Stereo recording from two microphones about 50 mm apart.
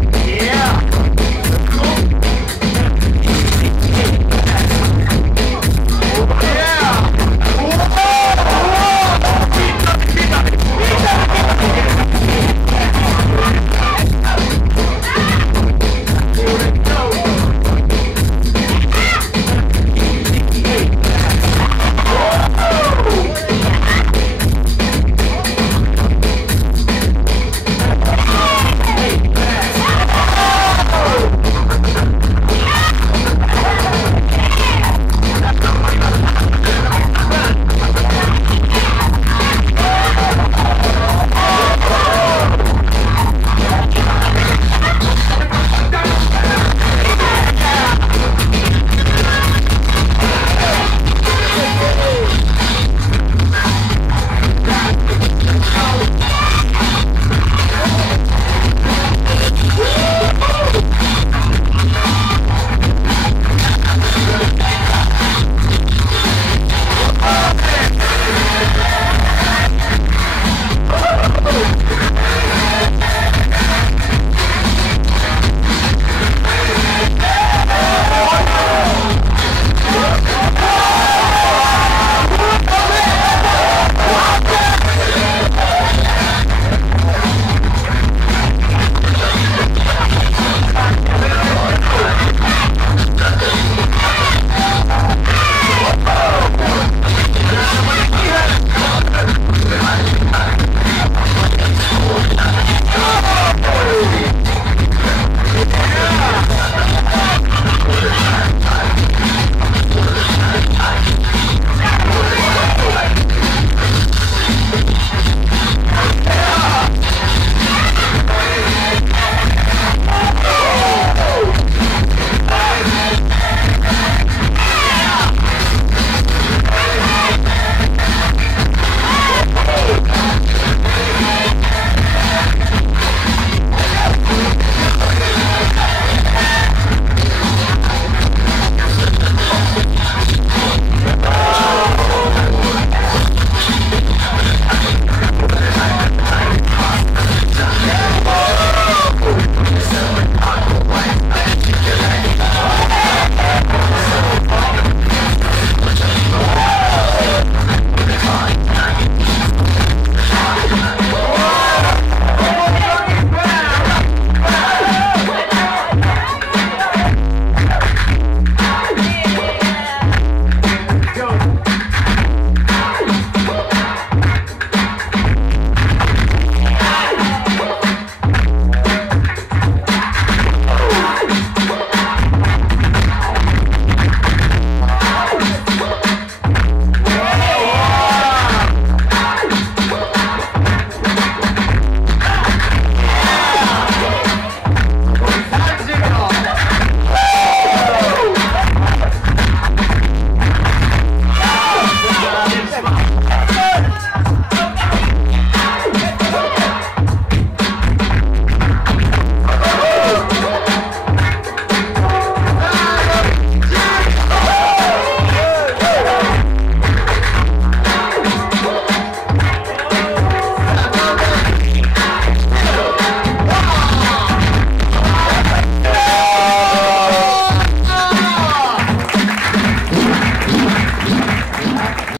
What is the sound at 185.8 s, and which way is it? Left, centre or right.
Music, left.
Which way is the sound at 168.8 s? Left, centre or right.
Left.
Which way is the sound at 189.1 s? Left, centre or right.
Left.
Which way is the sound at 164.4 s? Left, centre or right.
Left.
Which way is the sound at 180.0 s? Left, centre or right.
Left.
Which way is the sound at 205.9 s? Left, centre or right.
Centre.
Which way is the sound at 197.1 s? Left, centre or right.
Centre.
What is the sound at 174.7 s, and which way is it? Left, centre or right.
Music, left.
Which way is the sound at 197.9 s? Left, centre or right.
Centre.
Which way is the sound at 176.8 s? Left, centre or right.
Left.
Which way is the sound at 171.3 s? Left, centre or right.
Left.